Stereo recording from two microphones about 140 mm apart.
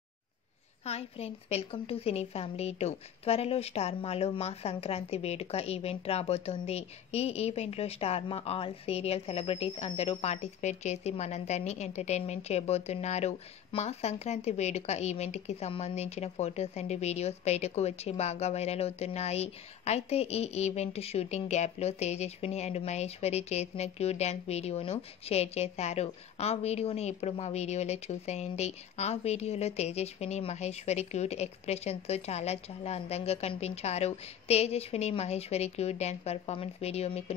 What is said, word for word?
Hi friends, welcome to cine family two. త్వరలో స్టార్మాలో మా సంక్రాంతి వేడుక ఈవెంట్ రాబోతోంది. ఈ ఈవెంట్లో స్టార్మా ఆల్ సీరియల్ సెలబ్రిటీస్ అందరూ పార్టిసిపేట్ చేసి మనందరినీ ఎంటర్టైన్మెంట్ చేయబోతున్నారు. మా సంక్రాంతి వేడుక ఈవెంట్కి సంబంధించిన ఫొటోస్ అండ్ వీడియోస్ బయటకు వచ్చి బాగా వైరల్ అవుతున్నాయి. అయితే ఈ ఈవెంట్ షూటింగ్ గ్యాప్లో తేజస్విని అండ్ మహేశ్వరి చేసిన క్యూట్ డ్యాన్స్ వీడియోను షేర్ చేశారు. ఆ వీడియోని ఇప్పుడు మా వీడియోలో చూసేయండి. ఆ వీడియోలో తేజస్విని మహేశ్వరి క్యూట్ ఎక్స్ప్రెషన్తో చాలా చాలా అందంగా కనిపించారు. Tejaswini Maheshwari cute dance performance video మీకు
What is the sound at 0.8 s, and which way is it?
A woman's voice, 45° left (ahead or behind).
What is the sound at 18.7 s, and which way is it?
A woman's voice, 50° left (ahead or behind).